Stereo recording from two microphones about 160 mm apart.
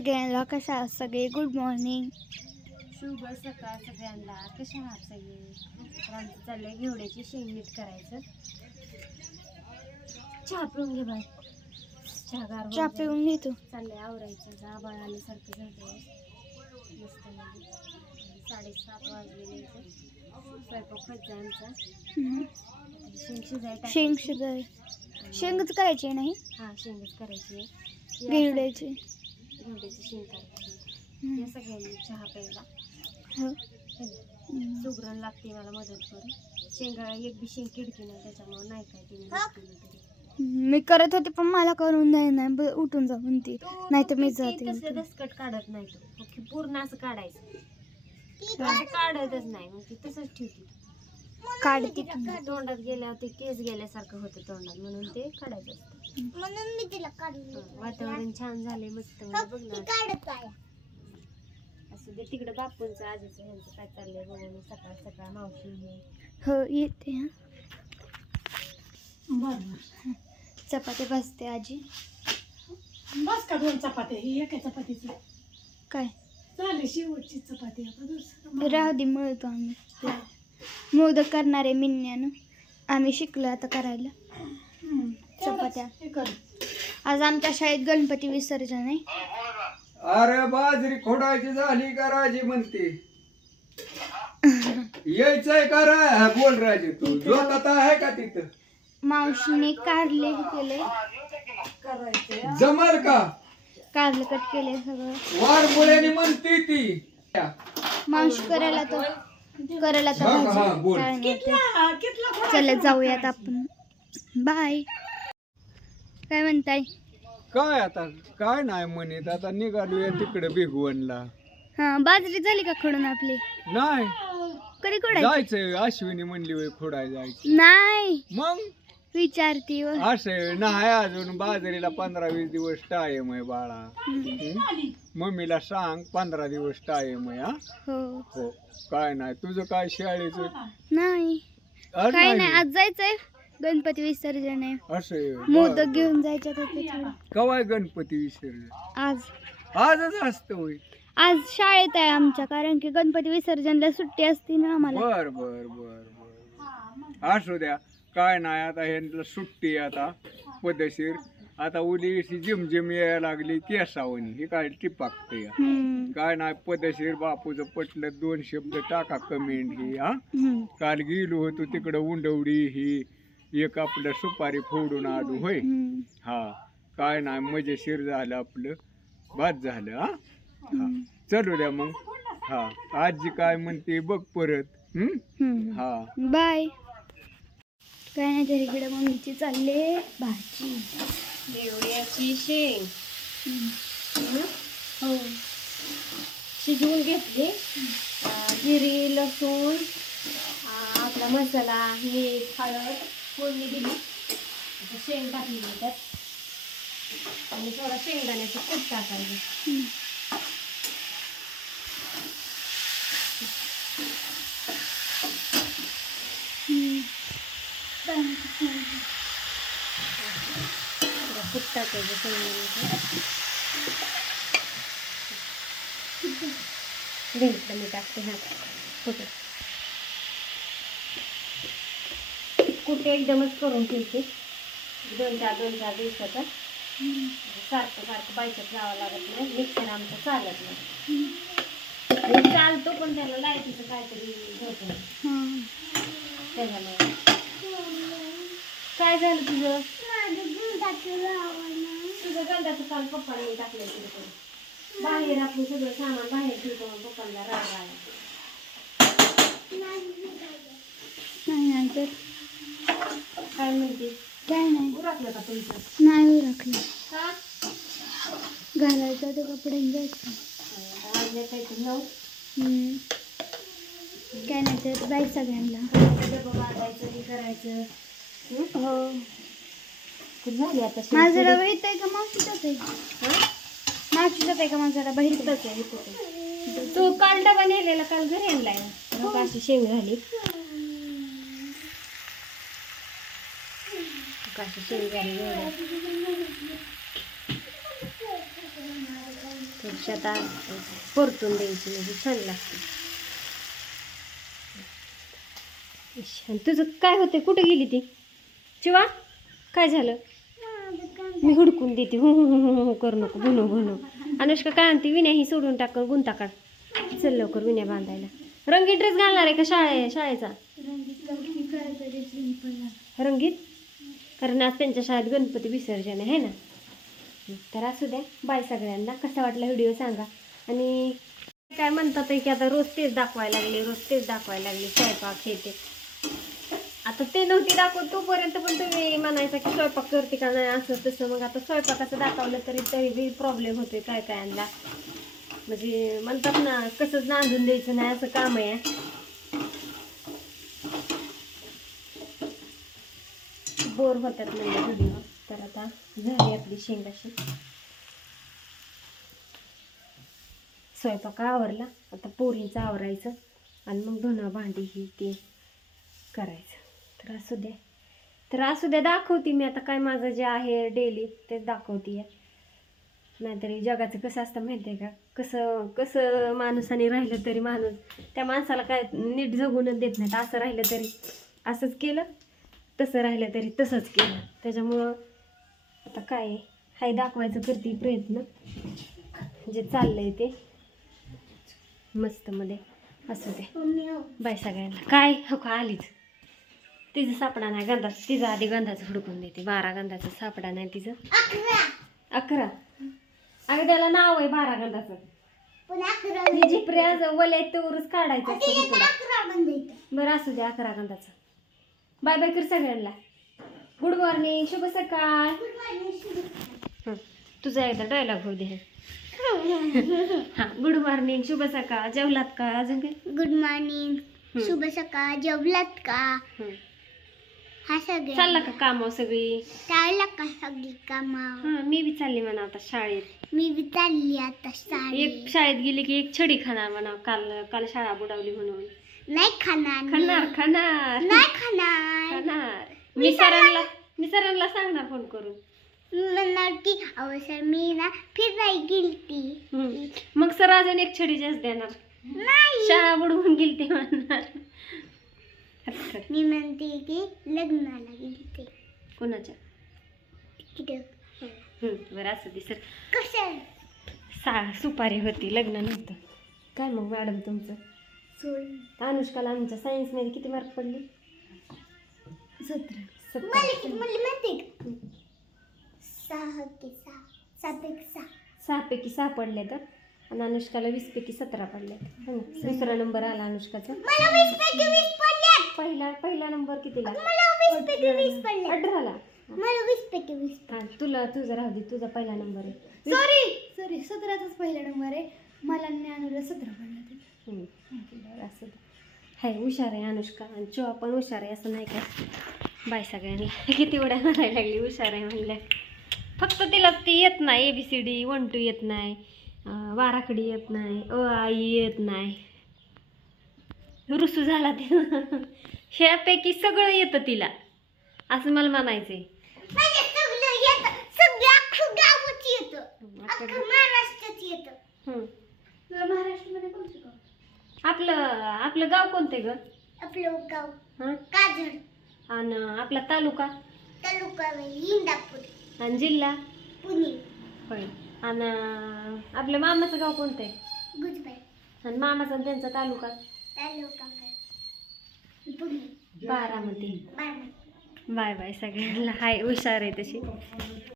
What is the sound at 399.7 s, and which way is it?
A woman's voice, 10° left (ahead or behind).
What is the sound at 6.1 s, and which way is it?
Speech, 5° right (ahead or behind).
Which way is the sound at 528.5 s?
10° right (ahead or behind).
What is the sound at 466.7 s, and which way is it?
Speech, 25° left (ahead or behind).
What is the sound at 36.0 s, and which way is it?
Bird, 85° left.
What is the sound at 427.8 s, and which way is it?
A woman's voice, 25° left (ahead or behind).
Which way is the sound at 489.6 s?
10° left (ahead or behind).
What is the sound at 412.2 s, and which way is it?
A woman's voice, 25° left (ahead or behind).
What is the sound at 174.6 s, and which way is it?
Speech, 25° right (ahead or behind).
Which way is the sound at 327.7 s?
5° left (ahead or behind).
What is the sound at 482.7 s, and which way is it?
A woman's voice, 20° left (ahead or behind).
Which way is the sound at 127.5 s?
10° left (ahead or behind).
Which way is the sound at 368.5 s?
10° left (ahead or behind).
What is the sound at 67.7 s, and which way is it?
Dog, 10° right (ahead or behind).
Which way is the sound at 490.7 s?
30° left (ahead or behind).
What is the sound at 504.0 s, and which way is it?
A woman's voice, 15° right (ahead or behind).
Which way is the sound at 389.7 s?
10° left (ahead or behind).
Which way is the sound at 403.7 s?
25° left (ahead or behind).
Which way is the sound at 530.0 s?
15° left (ahead or behind).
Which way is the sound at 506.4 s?
5° right (ahead or behind).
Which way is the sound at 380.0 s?
5° left (ahead or behind).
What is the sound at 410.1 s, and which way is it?
A woman's voice, 20° left (ahead or behind).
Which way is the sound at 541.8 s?
20° right (ahead or behind).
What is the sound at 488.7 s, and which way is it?
A woman's voice, 30° left (ahead or behind).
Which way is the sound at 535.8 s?
20° right (ahead or behind).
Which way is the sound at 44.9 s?
10° right (ahead or behind).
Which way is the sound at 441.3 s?
15° left (ahead or behind).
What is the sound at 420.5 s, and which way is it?
A woman's voice, 10° right (ahead or behind).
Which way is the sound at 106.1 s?
45° left (ahead or behind).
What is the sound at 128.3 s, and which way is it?
A child's voice, 5° right (ahead or behind).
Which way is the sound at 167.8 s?
Centre (ahead or behind).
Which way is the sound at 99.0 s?
10° left (ahead or behind).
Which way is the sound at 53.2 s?
15° right (ahead or behind).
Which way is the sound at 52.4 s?
30° right (ahead or behind).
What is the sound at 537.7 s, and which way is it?
A woman's voice, 20° right (ahead or behind).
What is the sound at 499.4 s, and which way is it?
A child's voice, 15° left (ahead or behind).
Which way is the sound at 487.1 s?
10° left (ahead or behind).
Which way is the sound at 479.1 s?
20° left (ahead or behind).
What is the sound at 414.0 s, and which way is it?
A woman's voice, 25° left (ahead or behind).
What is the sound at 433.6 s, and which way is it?
Child singing, 25° left (ahead or behind).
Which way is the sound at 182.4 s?
10° right (ahead or behind).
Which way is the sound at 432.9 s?
Centre (ahead or behind).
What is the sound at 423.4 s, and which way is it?
A woman's voice, 15° left (ahead or behind).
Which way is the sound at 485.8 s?
25° left (ahead or behind).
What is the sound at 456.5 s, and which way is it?
A woman's voice, 15° left (ahead or behind).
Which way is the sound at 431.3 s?
Centre (ahead or behind).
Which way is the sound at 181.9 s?
30° right (ahead or behind).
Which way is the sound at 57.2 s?
20° right (ahead or behind).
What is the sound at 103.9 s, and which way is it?
A child's voice, 10° left (ahead or behind).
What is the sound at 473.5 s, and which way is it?
A child's voice, 5° left (ahead or behind).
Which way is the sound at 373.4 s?
10° left (ahead or behind).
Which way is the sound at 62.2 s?
45° right (ahead or behind).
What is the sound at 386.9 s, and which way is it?
A woman's voice, 5° left (ahead or behind).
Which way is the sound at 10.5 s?
20° left (ahead or behind).